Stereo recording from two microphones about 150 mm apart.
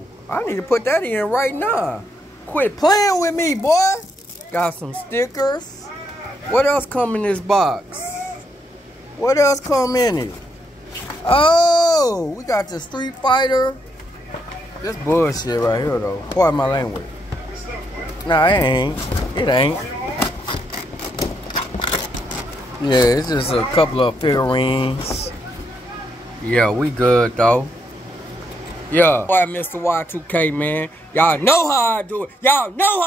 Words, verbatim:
I need to put that in right now. Quit playing with me, boy. Got some stickers. What else come in this box? What else come in it? Oh, we got the Street Fighter. This bullshit right here, though. Pardon my language. Nah, it ain't. It ain't. Yeah, it's just a couple of figurines. Yeah, we good, though. Yeah. Boy, Mister Y two K, man. Y'all know how I do it. Y'all know how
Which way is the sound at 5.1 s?
20° left (ahead or behind).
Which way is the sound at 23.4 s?
40° left (ahead or behind).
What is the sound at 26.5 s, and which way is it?
A man's voice, 5° left (ahead or behind).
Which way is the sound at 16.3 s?
25° left (ahead or behind).